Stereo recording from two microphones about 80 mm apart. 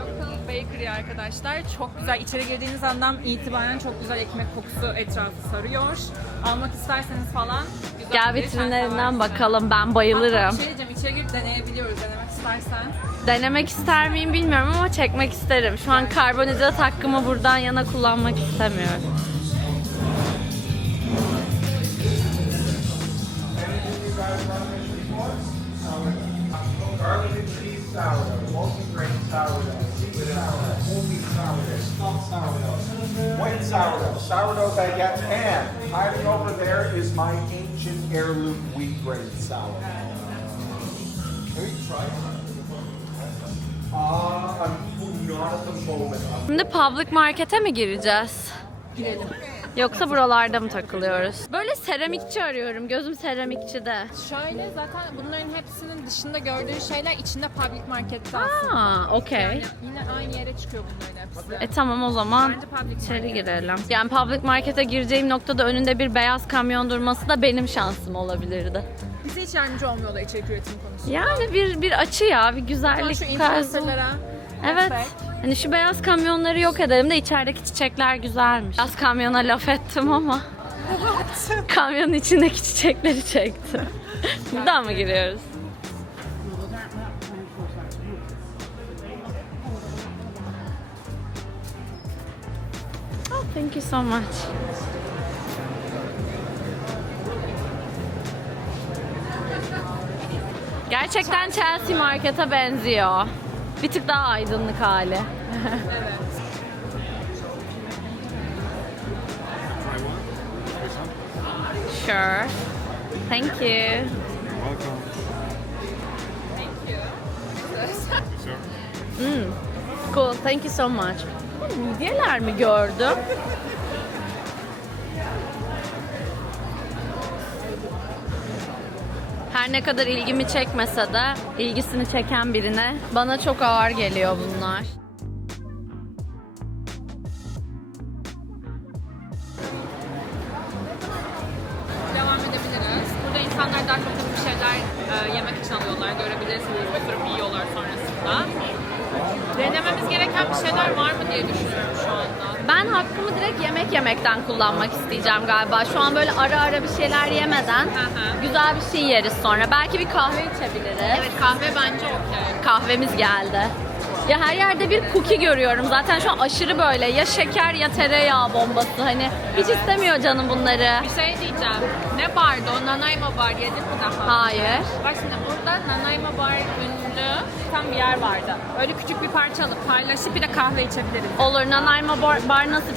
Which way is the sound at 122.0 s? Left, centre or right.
Centre.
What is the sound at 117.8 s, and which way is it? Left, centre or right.
Music, left.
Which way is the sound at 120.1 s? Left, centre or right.
Centre.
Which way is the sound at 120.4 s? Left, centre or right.
Centre.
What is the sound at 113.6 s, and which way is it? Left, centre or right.
A woman's voice, centre.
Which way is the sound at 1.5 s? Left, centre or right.
Centre.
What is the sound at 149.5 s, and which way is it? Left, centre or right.
Speech, centre.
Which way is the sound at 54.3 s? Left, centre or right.
Left.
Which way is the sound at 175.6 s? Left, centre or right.
Left.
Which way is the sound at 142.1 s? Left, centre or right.
Left.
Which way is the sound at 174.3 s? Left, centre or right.
Centre.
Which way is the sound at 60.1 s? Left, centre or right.
Left.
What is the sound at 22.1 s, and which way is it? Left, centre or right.
Music, centre.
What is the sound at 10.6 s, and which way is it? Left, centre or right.
Speech, left.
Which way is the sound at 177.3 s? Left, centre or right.
Centre.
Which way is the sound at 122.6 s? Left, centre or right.
Centre.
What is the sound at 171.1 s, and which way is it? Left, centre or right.
Speech, centre.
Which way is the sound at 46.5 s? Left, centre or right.
Centre.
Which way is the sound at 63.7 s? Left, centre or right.
Centre.